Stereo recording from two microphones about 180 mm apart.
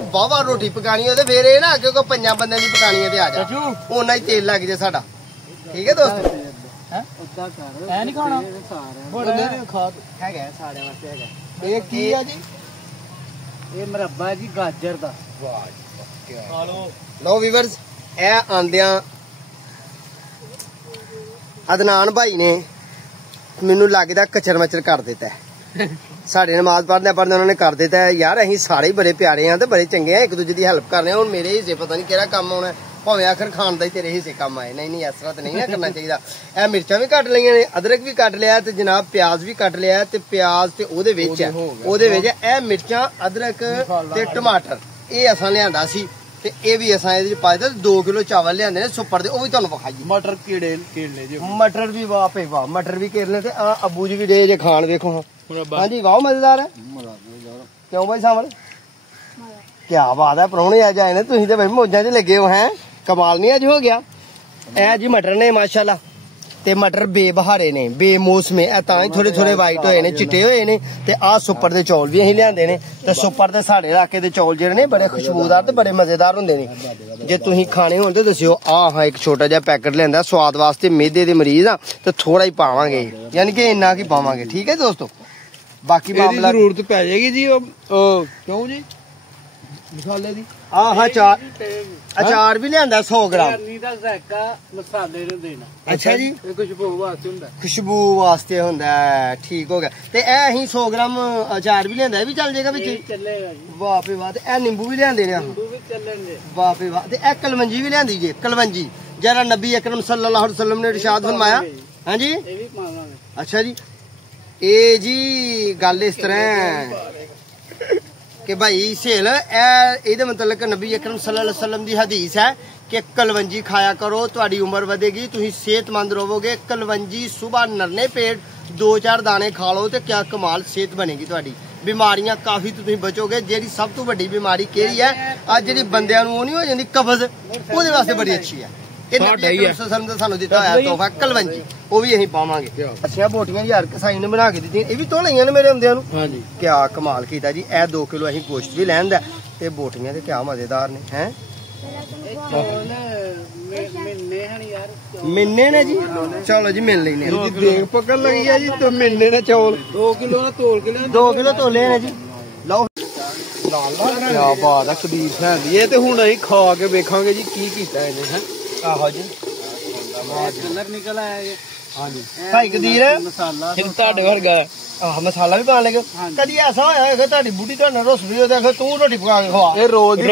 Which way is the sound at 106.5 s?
5° right (ahead or behind).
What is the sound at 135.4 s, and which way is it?
Speech, 5° right (ahead or behind).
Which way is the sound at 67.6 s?
30° left (ahead or behind).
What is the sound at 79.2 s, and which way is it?
A man's voice, 5° left (ahead or behind).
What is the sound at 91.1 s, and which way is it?
Speech, 5° right (ahead or behind).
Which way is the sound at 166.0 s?
30° left (ahead or behind).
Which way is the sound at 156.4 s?
70° right (ahead or behind).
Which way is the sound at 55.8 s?
35° left (ahead or behind).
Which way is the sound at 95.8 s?
70° right (ahead or behind).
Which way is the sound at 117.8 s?
65° right (ahead or behind).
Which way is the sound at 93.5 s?
50° left (ahead or behind).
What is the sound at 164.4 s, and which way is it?
Speech, 20° left (ahead or behind).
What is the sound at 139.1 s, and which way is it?
A man's voice, 65° right (ahead or behind).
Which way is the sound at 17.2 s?
35° right (ahead or behind).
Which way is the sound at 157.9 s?
60° left (ahead or behind).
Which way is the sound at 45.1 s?
5° right (ahead or behind).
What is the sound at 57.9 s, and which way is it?
Speech, 25° left (ahead or behind).